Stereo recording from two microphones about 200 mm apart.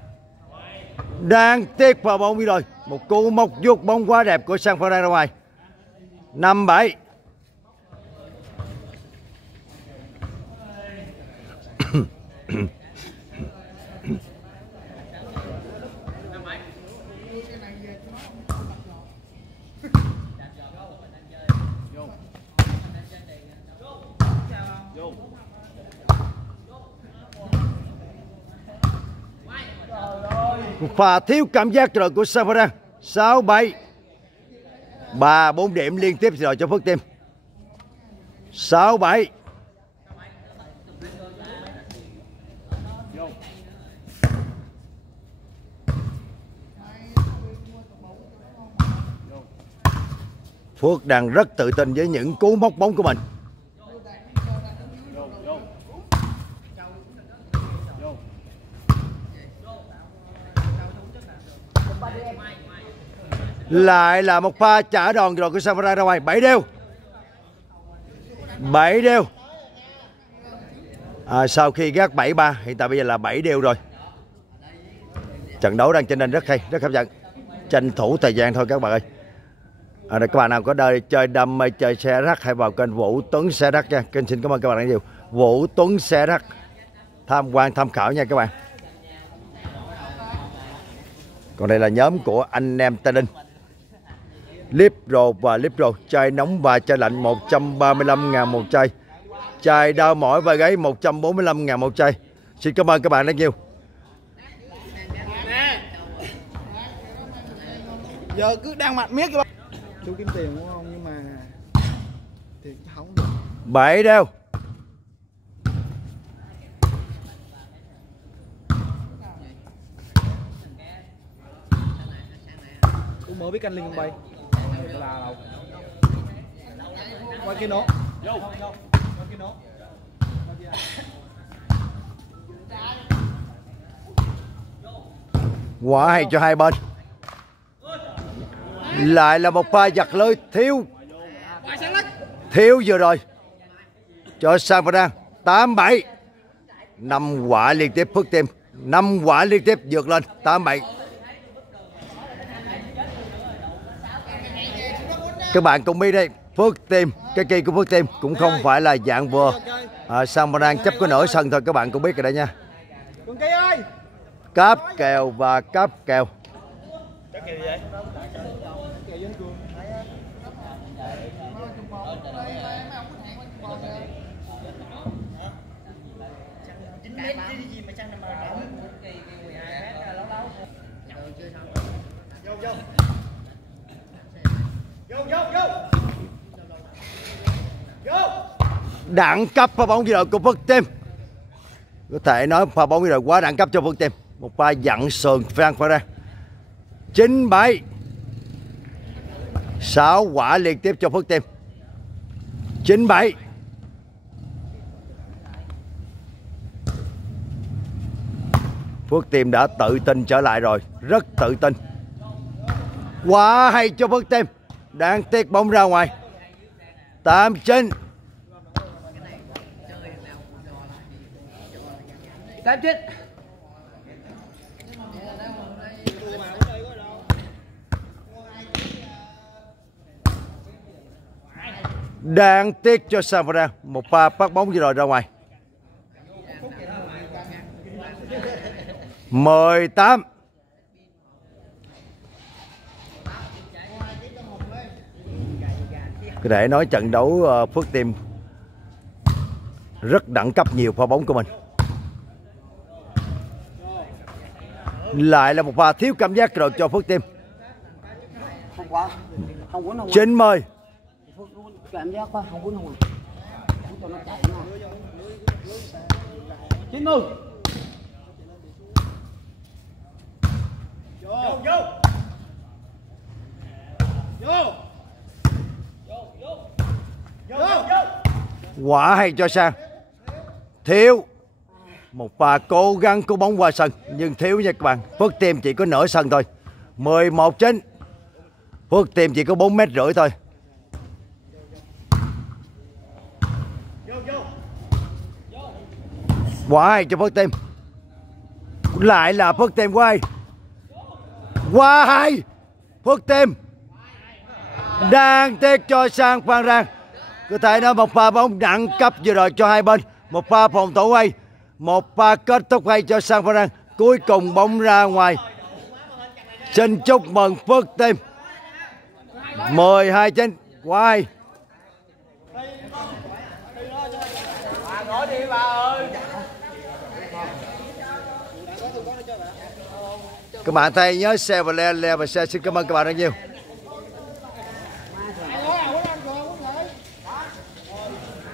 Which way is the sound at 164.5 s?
5° left (ahead or behind).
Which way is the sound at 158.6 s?
5° left (ahead or behind).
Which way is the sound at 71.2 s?
Centre (ahead or behind).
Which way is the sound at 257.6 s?
50° right (ahead or behind).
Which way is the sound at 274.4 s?
60° left (ahead or behind).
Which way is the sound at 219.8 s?
55° right (ahead or behind).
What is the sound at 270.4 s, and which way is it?
Basketball bounce, 10° left (ahead or behind).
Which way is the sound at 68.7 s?
Centre (ahead or behind).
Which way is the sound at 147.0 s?
Centre (ahead or behind).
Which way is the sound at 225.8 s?
40° right (ahead or behind).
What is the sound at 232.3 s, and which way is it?
A man's voice, 5° left (ahead or behind).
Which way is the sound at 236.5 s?
55° right (ahead or behind).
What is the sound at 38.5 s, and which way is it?
Speech, 5° right (ahead or behind).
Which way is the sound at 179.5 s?
55° right (ahead or behind).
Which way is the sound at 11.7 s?
5° right (ahead or behind).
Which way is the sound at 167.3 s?
50° left (ahead or behind).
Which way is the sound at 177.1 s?
45° right (ahead or behind).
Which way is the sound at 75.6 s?
Centre (ahead or behind).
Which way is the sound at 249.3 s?
10° right (ahead or behind).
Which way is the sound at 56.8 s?
55° right (ahead or behind).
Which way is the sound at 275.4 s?
15° left (ahead or behind).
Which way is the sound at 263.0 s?
25° right (ahead or behind).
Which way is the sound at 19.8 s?
55° right (ahead or behind).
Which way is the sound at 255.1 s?
5° left (ahead or behind).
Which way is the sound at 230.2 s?
15° right (ahead or behind).